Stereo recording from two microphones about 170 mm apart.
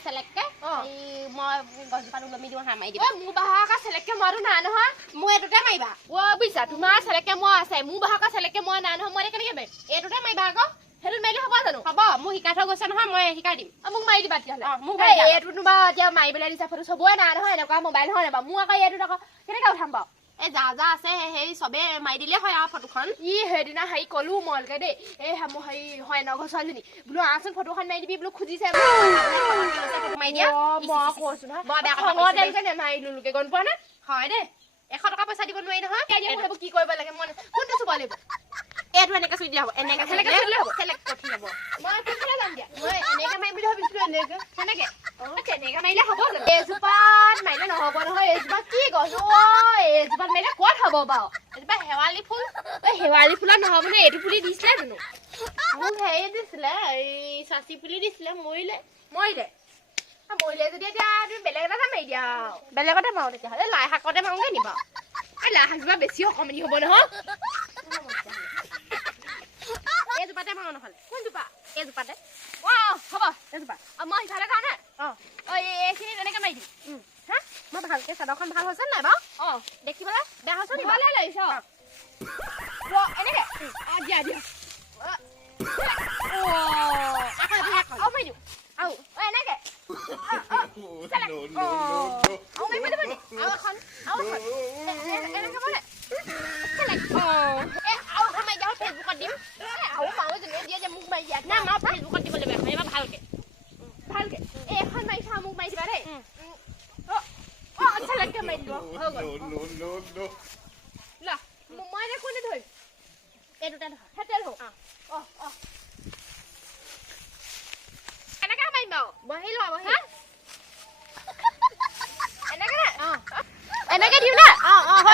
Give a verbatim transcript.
Seleknya, i mau gosip dulu video hamai gitu. Eh, mau bahaka seleknya mau ada nana ha? Mau itu deh mai bah. Wah bisa tuh mas seleknya mau ase, mau bahaka seleknya mau nana ha? Mau ada kan gitu? Itu deh mai bah kok? Herul mai apa tuh? Apa? Mau hikat aku sana ha? Mau hikat dim. Mau mai di bat ya? Ah, mau mai. Eh, itu tuh bah dia mai beli di safari sebuah nana ha? Ada kau mobile ha? Ada mau apa ya itu dah kok? Kira kau tambah? Eh, jaza ase hei sobe mai di lihat ya foto kan? Ih, hei na hei kolu mall ke deh. Eh, kamu hei hei nak kau ni. Belum asal foto kan mai di belum khuji saya. Mai dia? Mau aku sudah. Mau ada apa? Mau ada kan mai dulu ke konpon na? Hai deh. Eh, kalau kau pasal di konpon ini ha? Dia mau buki kau balik mana? Kau tu sebalik. Eh, tu ane kasih dia. Ane kasih dia. Selek kau dia. Mau tu kena lagi dia. Mau ane kan mai boleh habis tu ane ke? Mana ke? Macam ane kan mai lah habis. Eh, supan mai lah nak habis. Eh, supan tiga. Oh, eh, supan mai lah kuat habis bau. Eh, supan hewali pun. Eh, hewali pun lah nak habis. Eh, tu pun di Islam tu. Mau hei di Islam. Eh, sasi pun di Islam. Mau ile. Mau ile. Mau ile tu dia dia belak apa mai dia. Belak apa mau dia. Eh, lai hak apa mau ni bau. Eh, lai hak juga besi hok kami ni habis ha. Eh, tu patah mana hal? Kau tu pa? Eh, tu patah. Wah, apa? Eh, tu pa. Amma hicara kan? Oh. Oh, eh, sini ni kan mai di. Hmm. Hah? Mau bahal ke sadar kan bahal hosan lah, bang? Oh, dekhi bala? Dah hosan ni. Bahal lah iso. Wah, ini ke? Ah, dia dia. Wah, apa dia? Oh, mai di. Au, oh, ini ke? Salah. Oh, oh, mai mana mana? Au kan? Au kan? Eh, ini ke mana? Salah. Oh. Eh, au kan mai jauh Facebook kan dim? Au mau tu dia dia muk mai ya. Nah, mau Facebook kan dim boleh ber. Mai bahal ke? Bahal ke? Eh, kan mai sama muk mai juga deh. Oh, oh, salah ke mai dua? No, no, no, no. Lah, muk mai ni kau ni tu? Eh, tu dah. Hatel ho. Oh, oh. Anak apa mai mau? Bahil lah, bahil. Anak apa? Ah. Anak apa dia nak? Ah, ah.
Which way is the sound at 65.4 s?
60° left (ahead or behind).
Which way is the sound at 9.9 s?
15° right (ahead or behind).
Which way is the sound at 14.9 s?
20° left (ahead or behind).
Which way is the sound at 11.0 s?
Centre (ahead or behind).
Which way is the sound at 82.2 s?
Centre (ahead or behind).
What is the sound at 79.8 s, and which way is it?
Speech, 20° right (ahead or behind).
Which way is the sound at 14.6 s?
5° right (ahead or behind).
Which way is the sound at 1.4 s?
Centre (ahead or behind).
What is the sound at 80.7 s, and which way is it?
Speech, 30° left (ahead or behind).